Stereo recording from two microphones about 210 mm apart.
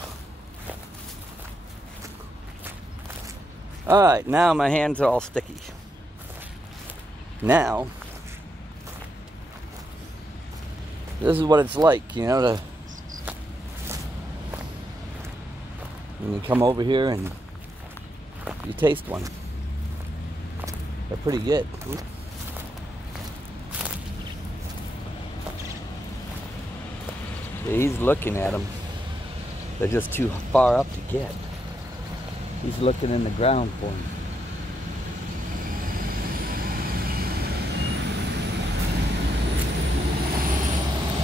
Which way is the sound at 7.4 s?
5° right (ahead or behind).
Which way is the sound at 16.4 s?
15° right (ahead or behind).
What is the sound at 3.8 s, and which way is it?
Speech, 15° right (ahead or behind).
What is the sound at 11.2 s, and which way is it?
Speech, 10° right (ahead or behind).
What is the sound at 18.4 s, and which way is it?
Speech, 10° right (ahead or behind).